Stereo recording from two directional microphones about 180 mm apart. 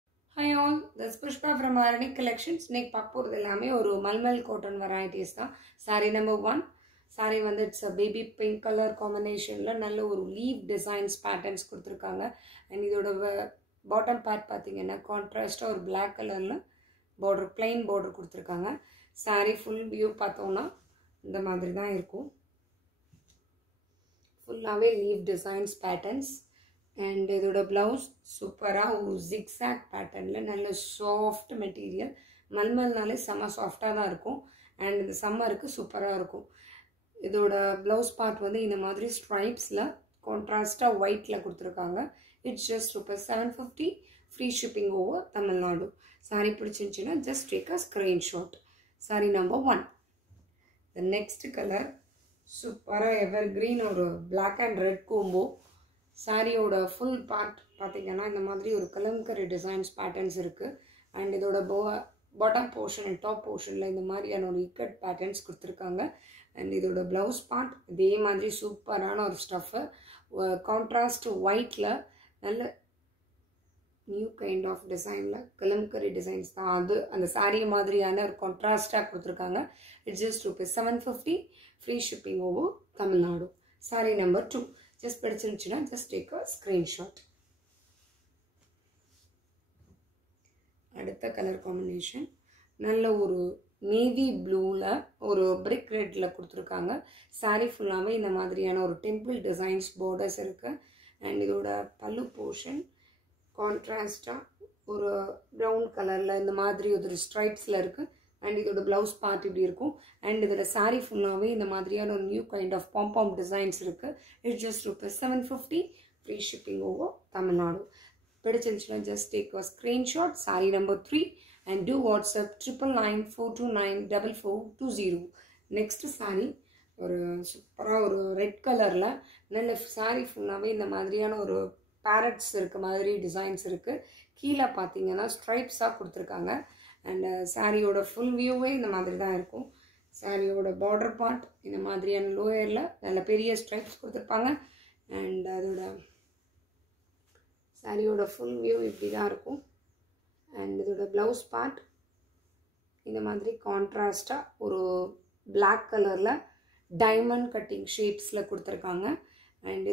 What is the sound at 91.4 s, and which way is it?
Speech, 40° right (ahead or behind).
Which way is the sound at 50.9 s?
40° right (ahead or behind).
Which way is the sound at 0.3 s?
35° right (ahead or behind).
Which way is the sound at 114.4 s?
35° right (ahead or behind).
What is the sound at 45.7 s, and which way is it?
Speech, 40° right (ahead or behind).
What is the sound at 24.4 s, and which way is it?
A woman's voice, 20° right (ahead or behind).